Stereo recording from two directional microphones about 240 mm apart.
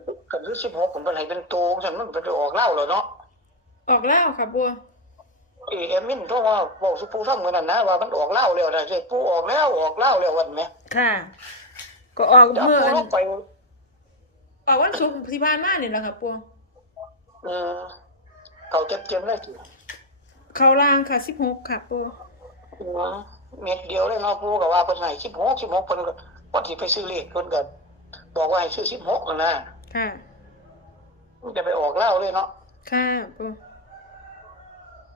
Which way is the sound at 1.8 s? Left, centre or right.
Centre.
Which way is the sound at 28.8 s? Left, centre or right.
Right.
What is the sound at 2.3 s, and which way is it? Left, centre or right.
Speech, right.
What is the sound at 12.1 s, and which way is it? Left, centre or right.
A woman's voice, left.